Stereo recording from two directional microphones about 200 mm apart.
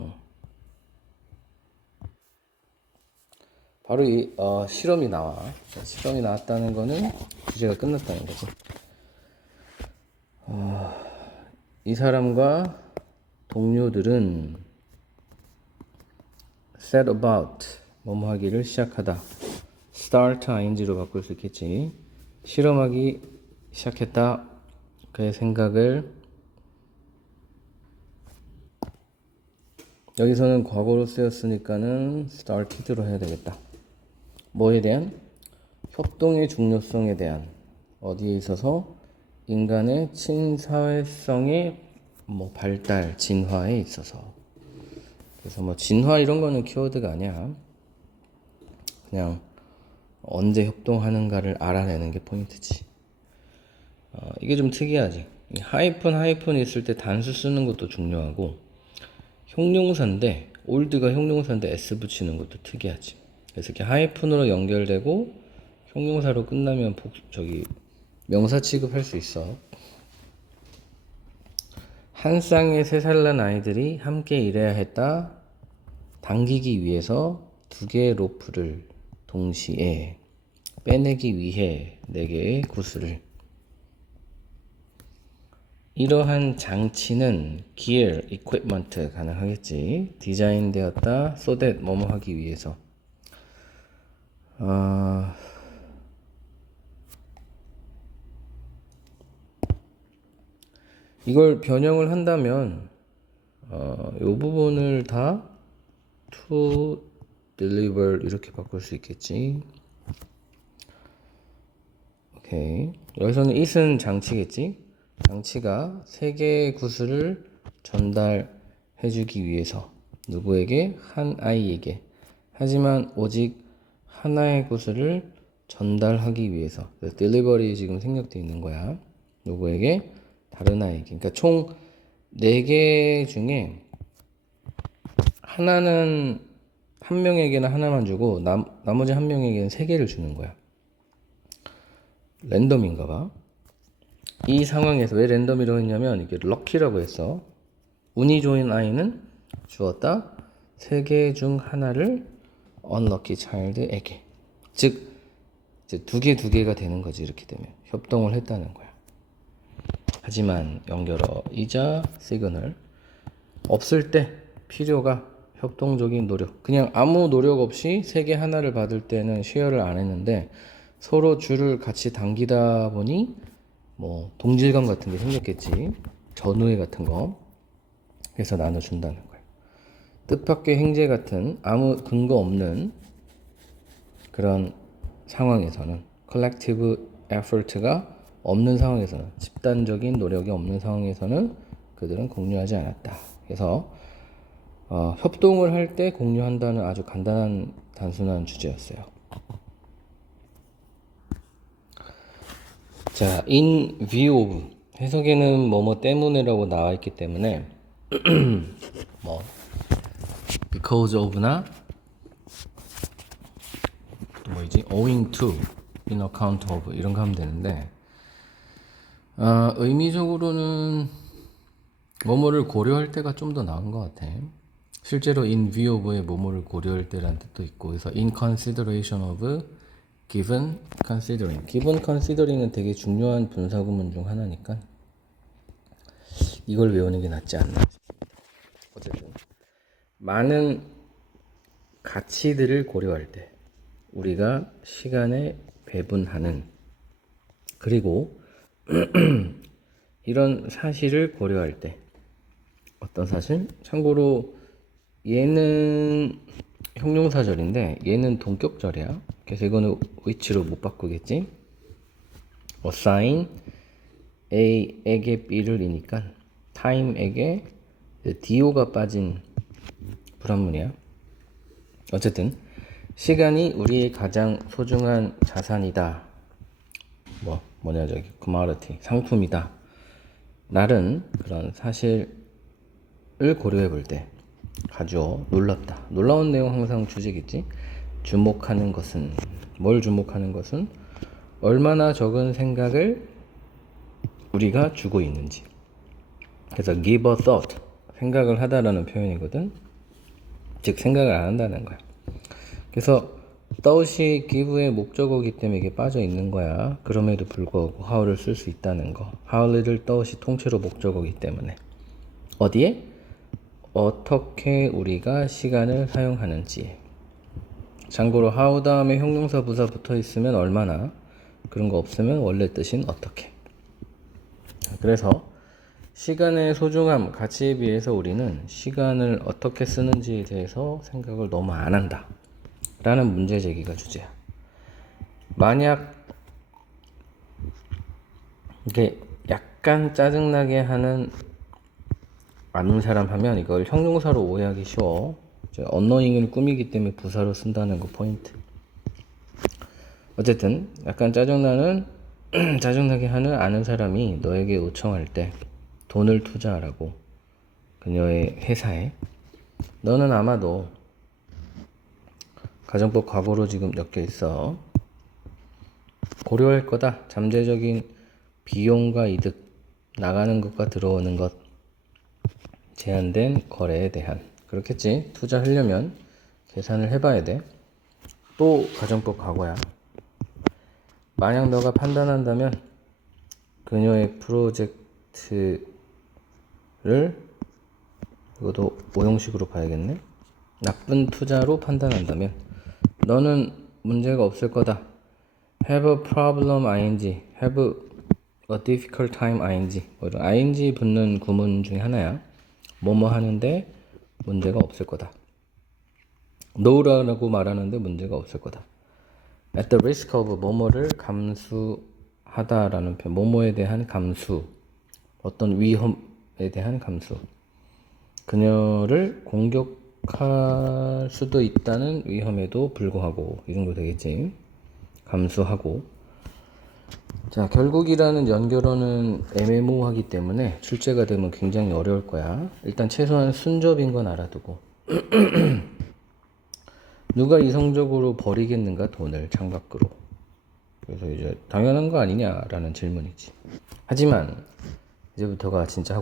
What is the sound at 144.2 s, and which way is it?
Speech, 35° right (ahead or behind).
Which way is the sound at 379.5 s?
30° right (ahead or behind).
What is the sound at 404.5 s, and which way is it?
Speech, 10° right (ahead or behind).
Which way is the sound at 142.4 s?
20° right (ahead or behind).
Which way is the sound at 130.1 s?
15° right (ahead or behind).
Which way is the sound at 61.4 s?
15° right (ahead or behind).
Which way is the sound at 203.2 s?
30° right (ahead or behind).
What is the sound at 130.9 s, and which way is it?
Speech, 40° right (ahead or behind).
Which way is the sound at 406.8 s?
10° right (ahead or behind).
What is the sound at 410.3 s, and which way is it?
Speech, 45° right (ahead or behind).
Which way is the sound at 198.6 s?
30° right (ahead or behind).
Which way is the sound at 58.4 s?
40° right (ahead or behind).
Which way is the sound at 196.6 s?
20° right (ahead or behind).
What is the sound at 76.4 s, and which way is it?
Speech, 45° right (ahead or behind).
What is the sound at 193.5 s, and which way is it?
Speech, 15° right (ahead or behind).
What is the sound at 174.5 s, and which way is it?
Speech, 15° right (ahead or behind).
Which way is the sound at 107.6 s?
25° right (ahead or behind).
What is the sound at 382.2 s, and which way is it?
Speech, 15° right (ahead or behind).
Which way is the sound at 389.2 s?
15° right (ahead or behind).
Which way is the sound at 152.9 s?
40° right (ahead or behind).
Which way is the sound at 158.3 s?
20° right (ahead or behind).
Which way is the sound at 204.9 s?
45° right (ahead or behind).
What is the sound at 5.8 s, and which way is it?
Speech, 15° right (ahead or behind).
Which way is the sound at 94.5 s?
20° right (ahead or behind).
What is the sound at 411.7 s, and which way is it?
Speech, 5° right (ahead or behind).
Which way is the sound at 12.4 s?
20° right (ahead or behind).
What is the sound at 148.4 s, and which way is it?
Speech, 15° right (ahead or behind).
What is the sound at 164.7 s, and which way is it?
Speech, 15° right (ahead or behind).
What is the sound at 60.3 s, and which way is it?
Speech, 35° right (ahead or behind).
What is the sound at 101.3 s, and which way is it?
A man's voice, 20° right (ahead or behind).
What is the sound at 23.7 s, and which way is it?
Speech, 10° right (ahead or behind).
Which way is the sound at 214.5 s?
35° right (ahead or behind).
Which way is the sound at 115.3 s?
20° right (ahead or behind).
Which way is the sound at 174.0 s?
40° right (ahead or behind).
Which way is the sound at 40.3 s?
20° right (ahead or behind).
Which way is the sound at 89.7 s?
35° right (ahead or behind).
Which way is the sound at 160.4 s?
35° right (ahead or behind).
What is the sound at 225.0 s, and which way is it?
Speech, 25° right (ahead or behind).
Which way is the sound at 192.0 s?
15° right (ahead or behind).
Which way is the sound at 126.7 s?
15° right (ahead or behind).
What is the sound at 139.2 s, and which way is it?
Speech, 40° right (ahead or behind).